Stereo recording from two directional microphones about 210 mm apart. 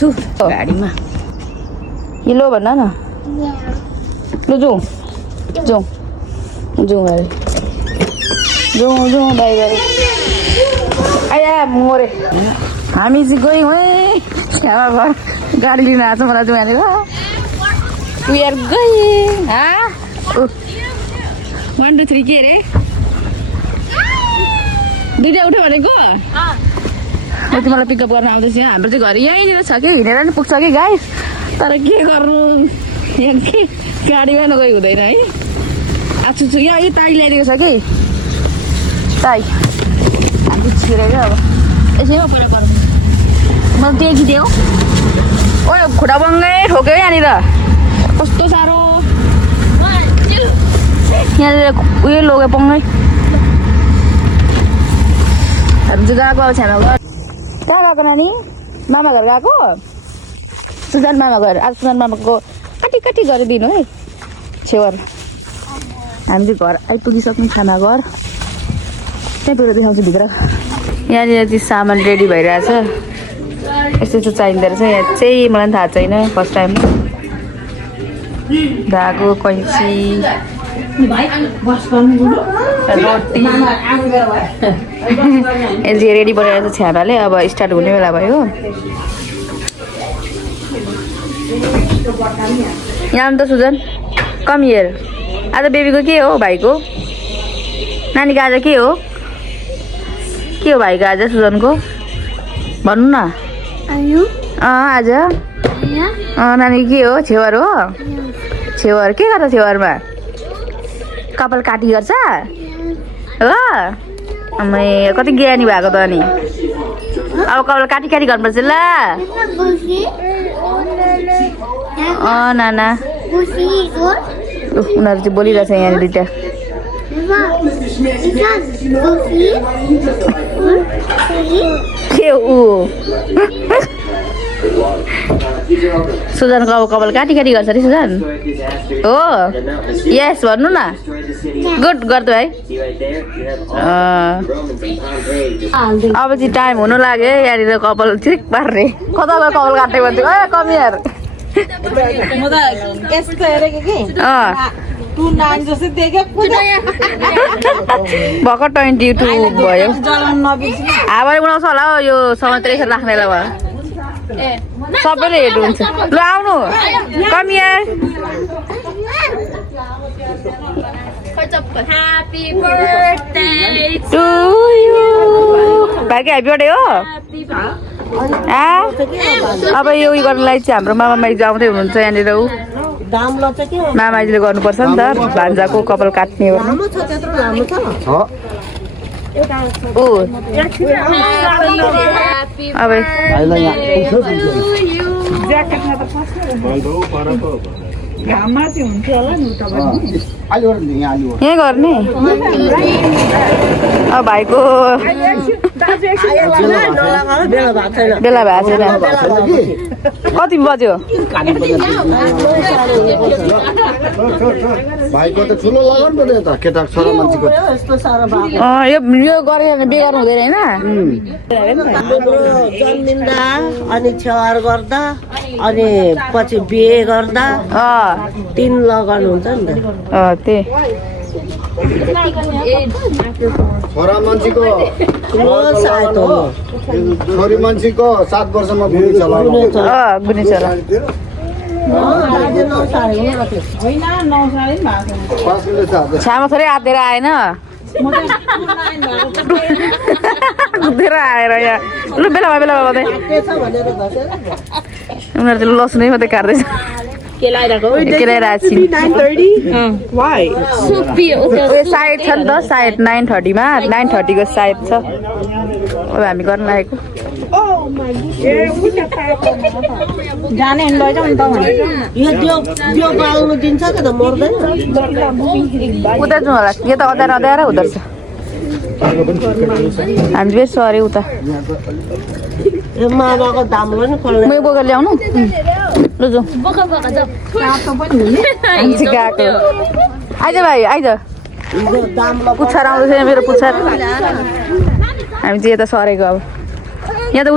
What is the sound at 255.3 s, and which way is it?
A woman's voice, centre (ahead or behind).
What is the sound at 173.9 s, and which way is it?
Speech, centre (ahead or behind).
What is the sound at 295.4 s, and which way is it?
Speech, 5° left (ahead or behind).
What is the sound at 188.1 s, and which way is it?
Speech, 20° right (ahead or behind).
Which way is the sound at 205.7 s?
45° right (ahead or behind).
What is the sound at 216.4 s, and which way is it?
Speech, 5° left (ahead or behind).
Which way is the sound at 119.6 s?
30° right (ahead or behind).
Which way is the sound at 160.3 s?
15° right (ahead or behind).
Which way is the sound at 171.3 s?
30° left (ahead or behind).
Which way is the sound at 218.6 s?
5° right (ahead or behind).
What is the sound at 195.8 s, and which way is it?
Speech, 50° right (ahead or behind).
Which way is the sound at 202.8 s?
30° right (ahead or behind).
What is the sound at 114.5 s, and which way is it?
Speech, centre (ahead or behind).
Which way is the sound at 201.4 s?
Centre (ahead or behind).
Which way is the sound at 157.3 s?
Centre (ahead or behind).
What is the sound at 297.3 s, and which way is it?
A woman's voice, 5° left (ahead or behind).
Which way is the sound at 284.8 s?
Centre (ahead or behind).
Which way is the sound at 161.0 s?
Centre (ahead or behind).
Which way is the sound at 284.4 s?
15° left (ahead or behind).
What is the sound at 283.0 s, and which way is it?
A woman's voice, centre (ahead or behind).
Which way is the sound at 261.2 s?
50° right (ahead or behind).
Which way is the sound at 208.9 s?
50° right (ahead or behind).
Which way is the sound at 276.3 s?
10° right (ahead or behind).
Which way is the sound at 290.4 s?
5° left (ahead or behind).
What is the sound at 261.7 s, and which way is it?
A woman's voice, 10° right (ahead or behind).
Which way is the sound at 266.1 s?
5° left (ahead or behind).